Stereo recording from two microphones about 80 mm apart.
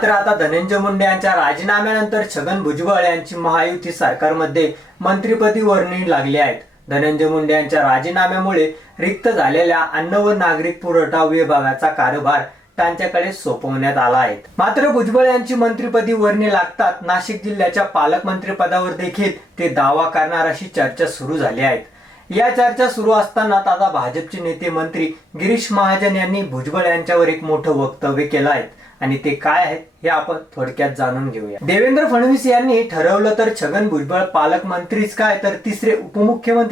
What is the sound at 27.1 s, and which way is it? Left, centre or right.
Speech, centre.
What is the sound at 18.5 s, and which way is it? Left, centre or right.
Speech, centre.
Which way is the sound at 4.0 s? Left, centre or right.
Centre.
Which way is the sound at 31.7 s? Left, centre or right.
Centre.